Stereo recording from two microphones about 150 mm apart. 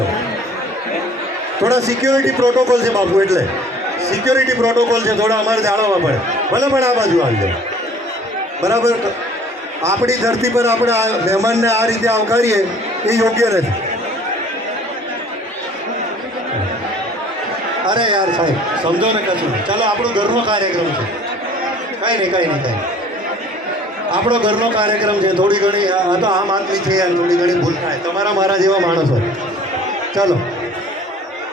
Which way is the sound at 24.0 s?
35° right (ahead or behind).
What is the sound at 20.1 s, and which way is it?
A man's voice, 35° right (ahead or behind).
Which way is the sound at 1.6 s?
20° right (ahead or behind).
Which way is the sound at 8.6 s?
20° right (ahead or behind).